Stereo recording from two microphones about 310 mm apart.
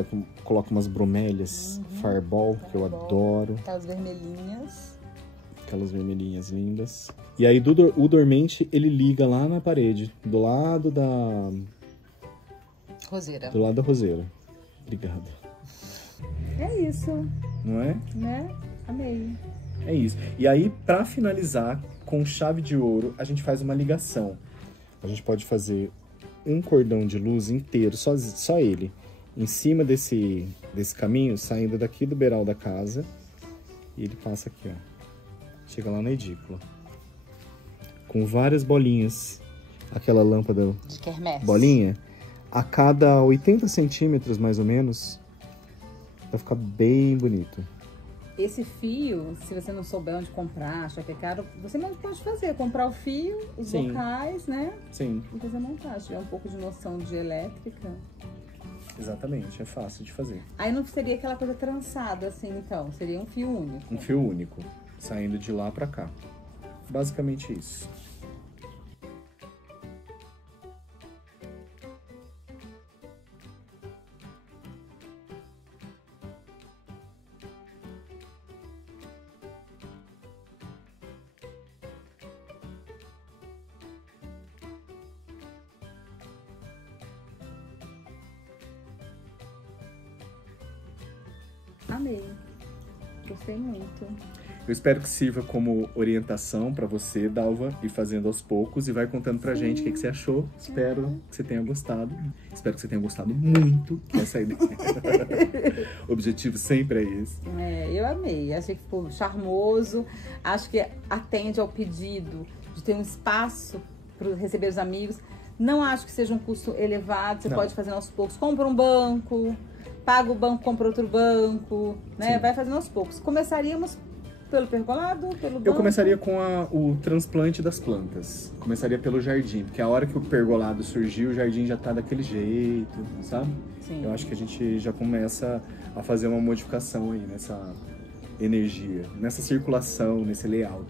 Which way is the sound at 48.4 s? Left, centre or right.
Centre.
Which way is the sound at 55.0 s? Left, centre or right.
Centre.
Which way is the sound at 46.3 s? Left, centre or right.
Centre.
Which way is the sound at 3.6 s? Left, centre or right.
Centre.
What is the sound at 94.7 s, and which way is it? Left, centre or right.
Speech, centre.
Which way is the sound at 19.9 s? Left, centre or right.
Centre.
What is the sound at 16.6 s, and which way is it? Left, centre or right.
A woman's voice, centre.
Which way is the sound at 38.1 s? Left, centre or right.
Left.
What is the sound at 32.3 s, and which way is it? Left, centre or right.
Speech, left.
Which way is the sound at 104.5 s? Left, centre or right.
Centre.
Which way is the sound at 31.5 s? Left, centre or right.
Centre.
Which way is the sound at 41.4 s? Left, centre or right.
Left.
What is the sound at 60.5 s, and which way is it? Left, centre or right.
A woman's voice, centre.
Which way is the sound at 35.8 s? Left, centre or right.
Centre.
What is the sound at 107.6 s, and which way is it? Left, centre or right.
A woman's voice, centre.